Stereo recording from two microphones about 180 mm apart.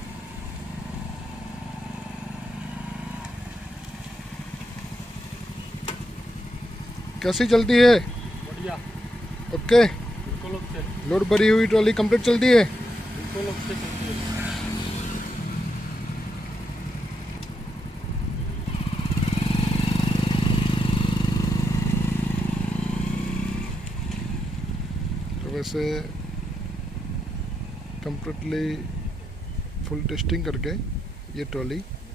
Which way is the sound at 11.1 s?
5° left (ahead or behind).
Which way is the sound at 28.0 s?
Centre (ahead or behind).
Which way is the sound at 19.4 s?
30° left (ahead or behind).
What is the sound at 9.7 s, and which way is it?
Speech, 5° left (ahead or behind).